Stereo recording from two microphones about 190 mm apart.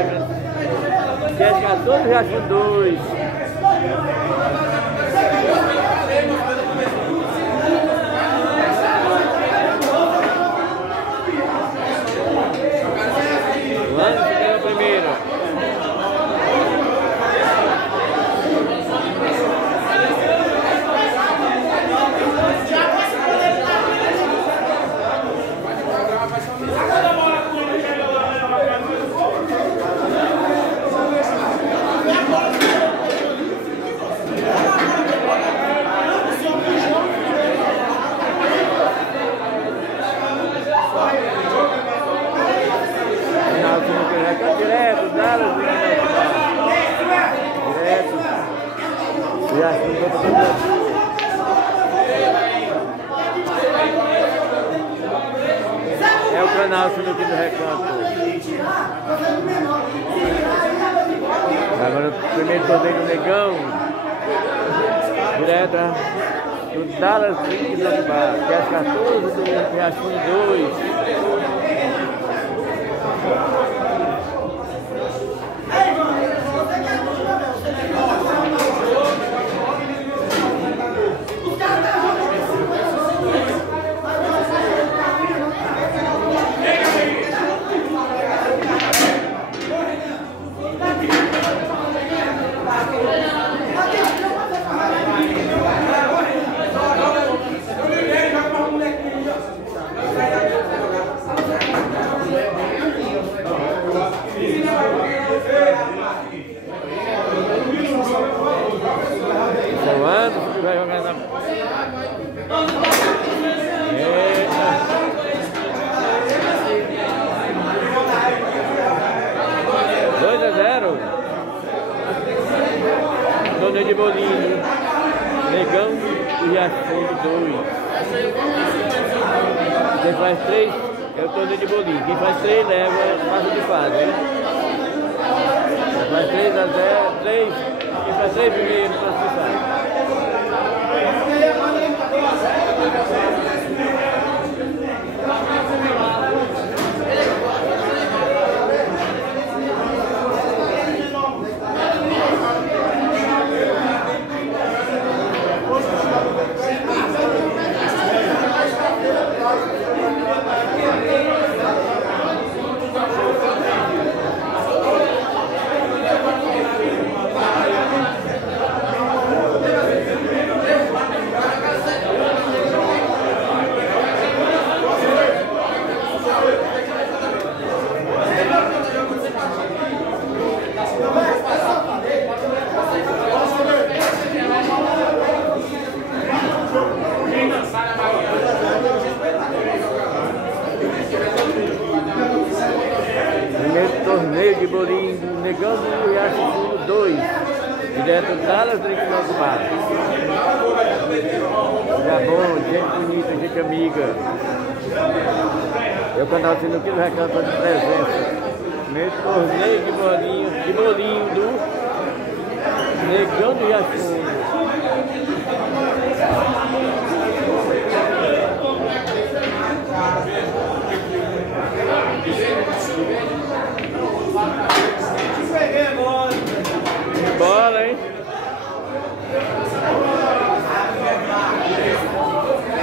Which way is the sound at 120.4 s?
30° right (ahead or behind).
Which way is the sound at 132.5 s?
30° right (ahead or behind).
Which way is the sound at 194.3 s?
15° right (ahead or behind).